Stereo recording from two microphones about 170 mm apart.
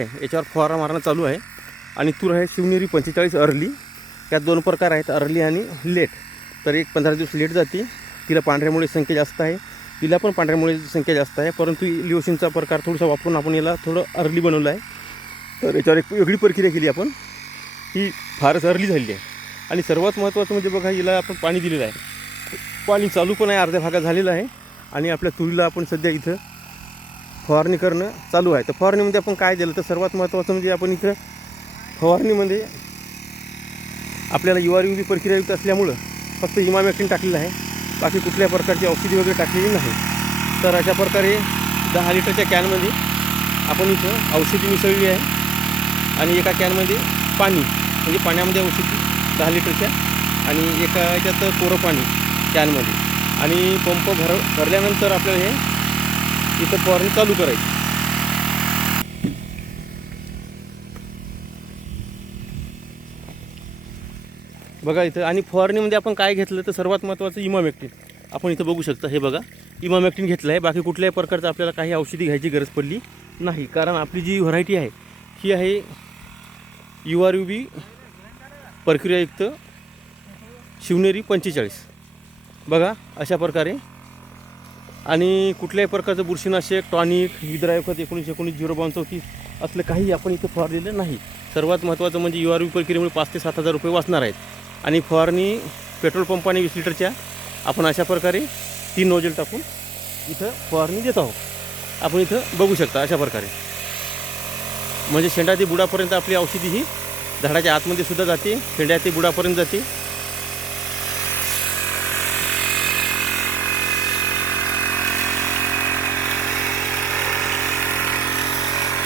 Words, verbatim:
याच्यावर फवारा मारणं चालू आहे. आणि तूर आहे शिवनेरी पंचेचाळीस अर्ली. यात दोन प्रकार आहेत, अर्ली आणि लेट. तर एक पंधरा दिवस लेट जाते, तिला पांढऱ्या मुळीची संख्या जास्त आहे, तिला पण पांढऱ्या मुळीची संख्या जास्त आहे. परंतु लिओसिनचा प्रकार थोडासा वापरून आपण याला थोडं अर्ली बनवलं आहे. तर याच्यावर एक वेगळी प्रक्रिया केली आपण, ही फारच अर्ली झालेली आहे. आणि सर्वात महत्त्वाचं म्हणजे बघा, हिला आपण पाणी दिलेलं आहे, पाणी चालू पण आहे, अर्ध्या भागात झालेलं आहे. आणि आपल्या तुरीला आपण सध्या इथं फवारणी करणं चालू आहे. तर फवारणीमध्ये आपण काय दिलं, तर सर्वात महत्त्वाचं म्हणजे आपण इथं फवारणीमध्ये आपल्याला युआर युवी प्रक्रियायुक्त असल्यामुळं फक्त इमामॅक्टिन टाकलेलं आहे, बाकी कुठल्या प्रकारची औषधी वगैरे टाकलेली नाही. तर अशा प्रकारे दहा लिटरच्या कॅनमध्ये आपण इथं औषधी मिसळली आहे आणि एका कॅनमध्ये पाणी, म्हणजे पाण्यामध्ये औषधी दहा लिटरच्या आणि एका याच्यात कोरं पाणी कॅनमध्ये. आणि पंप भर भरल्यानंतर आपल्याला हे इथं फवारणी चालू करायची. बघा इथं. आणि फवारणीमध्ये आपण काय घेतलं, तर सर्वात महत्त्वाचं इमामॅक्टिन आपण इथं बघू शकता. हे बघा, इमामॅक्टिन घेतलं आहे, बाकी कुठल्याही प्रकारचं आपल्याला काही औषधी घ्यायची गरज पडली नाही. कारण आपली जी व्हरायटी आहे ही आहे यू आर यू बी प्रक्रियायुक्त शिवनेरी पंचेचाळीस. बघा अशा प्रकारे. आणि कुठल्याही प्रकारचं बुरशीनाशक, टॉनिक, विद्राव्य खत एकोणीस एकोणीस झिरो बावन्न चौतीस असलं काही आपण इथं फवारलेलं नाही. सर्वात महत्त्वाचं म्हणजे यू आर यू प्रक्रियेमुळे पाच ते सात हजार रुपये वाचणार आहेत. आणि फवारणी पेट्रोल पंपाने वीस लिटरच्या आपण अशा प्रकारे तीन नोजल टाकून इथं फवारणी देत आहोत. आपण इथं बघू शकता अशा प्रकारे. म्हणजे शेंडा ते बुडापर्यंत आपली औषधी ही झाडाच्या आतमध्ये सुद्धा जाते, शेंड्या ते बुडापर्यंत जाते.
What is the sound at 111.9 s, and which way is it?
Vehicle, 10° left (ahead or behind).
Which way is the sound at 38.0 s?
15° left (ahead or behind).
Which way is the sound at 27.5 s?
20° left (ahead or behind).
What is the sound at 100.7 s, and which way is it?
Speech, 10° right (ahead or behind).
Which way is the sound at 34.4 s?
15° left (ahead or behind).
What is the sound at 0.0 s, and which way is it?
Speech, centre (ahead or behind).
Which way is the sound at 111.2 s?
15° left (ahead or behind).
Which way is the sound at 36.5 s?
15° left (ahead or behind).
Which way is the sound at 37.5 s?
50° left (ahead or behind).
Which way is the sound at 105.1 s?
Centre (ahead or behind).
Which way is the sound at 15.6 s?
15° left (ahead or behind).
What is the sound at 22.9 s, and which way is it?
Speech, centre (ahead or behind).